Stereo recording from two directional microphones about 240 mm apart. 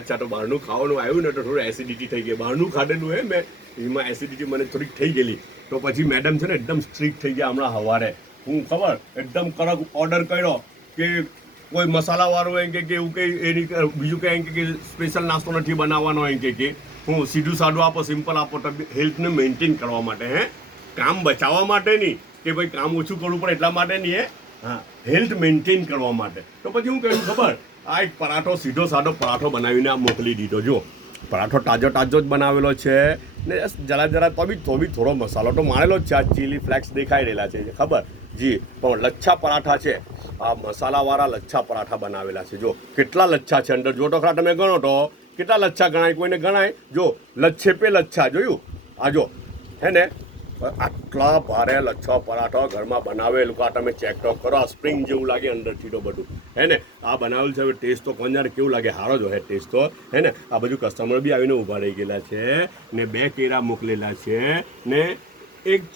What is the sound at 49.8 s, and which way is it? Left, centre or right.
Speech, right.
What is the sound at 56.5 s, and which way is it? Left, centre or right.
Speech, right.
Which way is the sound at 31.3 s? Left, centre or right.
Right.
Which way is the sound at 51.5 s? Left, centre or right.
Right.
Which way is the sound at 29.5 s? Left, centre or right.
Centre.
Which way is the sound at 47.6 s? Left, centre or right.
Right.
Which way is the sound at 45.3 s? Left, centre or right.
Right.